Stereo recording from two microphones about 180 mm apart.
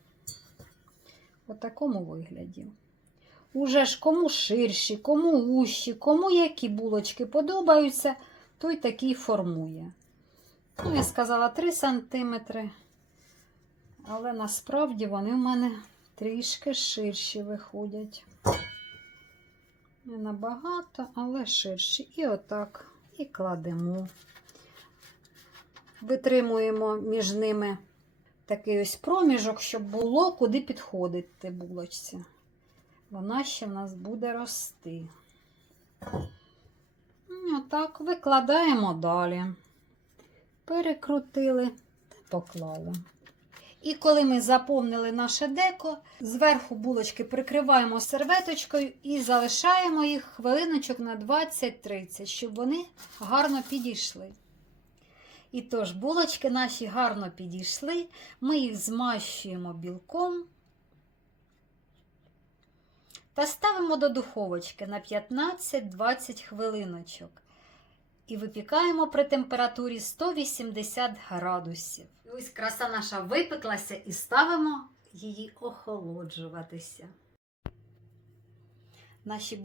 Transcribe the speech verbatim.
У такому вигляді. Уже ж кому ширші, кому ущі, кому які булочки подобаються, той такий формує. Ну, я сказала три сантиметри, але насправді вони в мене трішки ширші виходять. Не набагато, але ширші. І отак, і кладемо. Витримуємо між ними такий ось проміжок, щоб було куди підходити булочці. Вона ще в нас буде рости. І отак викладаємо далі. Перекрутили та поклали. І коли ми заповнили наше деко, зверху булочки прикриваємо серветочкою і залишаємо їх хвилиночок на двадцять-тридцять, щоб вони гарно підійшли. І тож булочки наші гарно підійшли, ми їх змащуємо білком та ставимо до духовочки на п'ятнадцять-двадцять хвилиночок. І випікаємо при температурі сто вісімдесят градусів. І ось краса наша випеклася і ставимо її охолоджуватися. Наші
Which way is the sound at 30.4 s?
35° right (ahead or behind).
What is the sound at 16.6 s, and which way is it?
Speech, 35° right (ahead or behind).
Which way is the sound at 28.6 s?
35° right (ahead or behind).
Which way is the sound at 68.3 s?
35° right (ahead or behind).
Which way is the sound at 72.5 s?
5° right (ahead or behind).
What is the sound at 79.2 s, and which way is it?
Speech, 35° right (ahead or behind).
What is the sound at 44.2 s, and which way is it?
Speech, 50° right (ahead or behind).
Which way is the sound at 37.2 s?
20° right (ahead or behind).